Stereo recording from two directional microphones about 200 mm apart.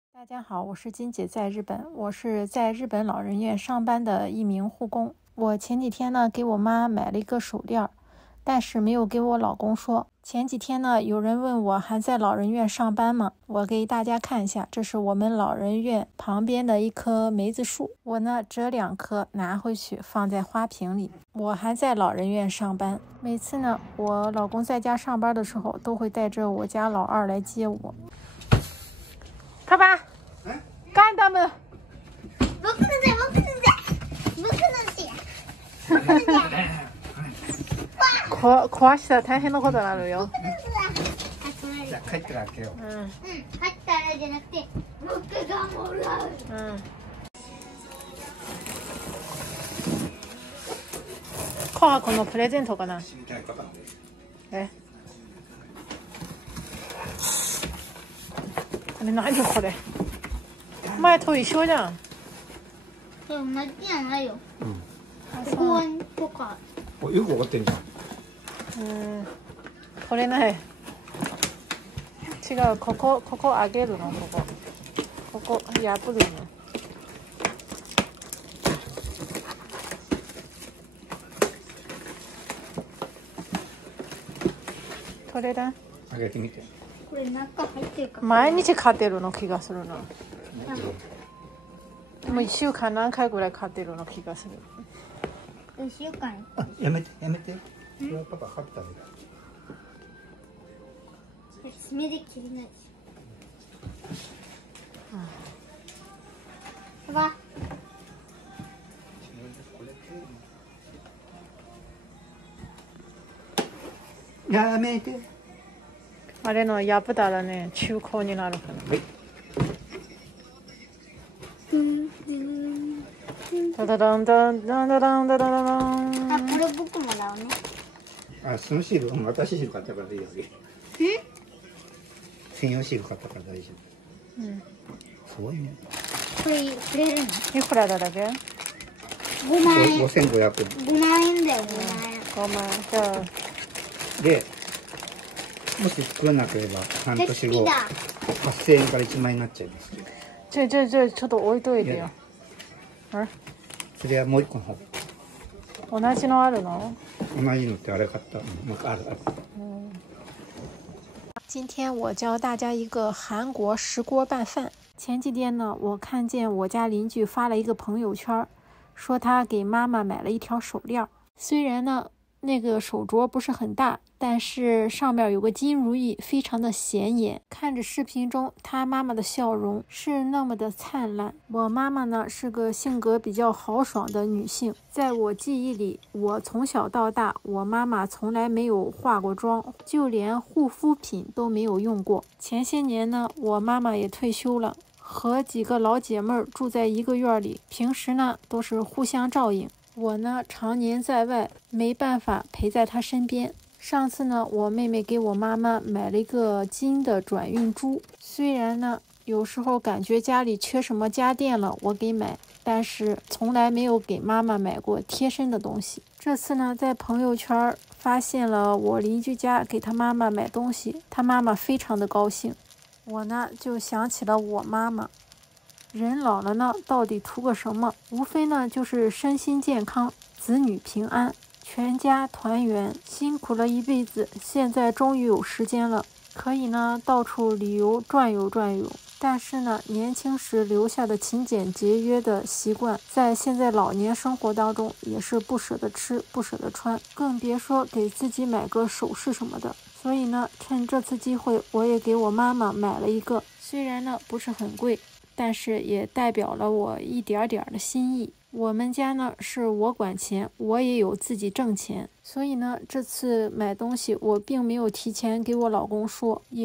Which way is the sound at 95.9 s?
10° right (ahead or behind).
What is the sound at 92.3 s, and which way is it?
A woman's voice, 15° right (ahead or behind).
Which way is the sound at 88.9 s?
10° right (ahead or behind).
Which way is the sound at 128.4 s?
50° right (ahead or behind).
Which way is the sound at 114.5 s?
15° right (ahead or behind).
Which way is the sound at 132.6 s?
50° right (ahead or behind).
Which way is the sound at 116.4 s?
10° right (ahead or behind).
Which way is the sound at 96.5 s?
35° right (ahead or behind).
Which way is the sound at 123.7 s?
10° right (ahead or behind).